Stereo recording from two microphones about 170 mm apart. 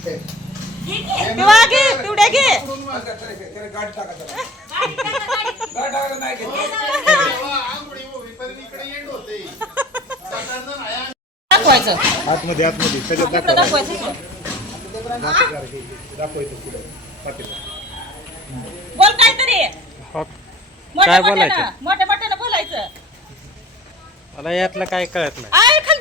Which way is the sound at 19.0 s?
40° right (ahead or behind).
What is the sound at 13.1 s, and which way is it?
Speech, 55° left (ahead or behind).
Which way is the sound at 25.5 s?
20° right (ahead or behind).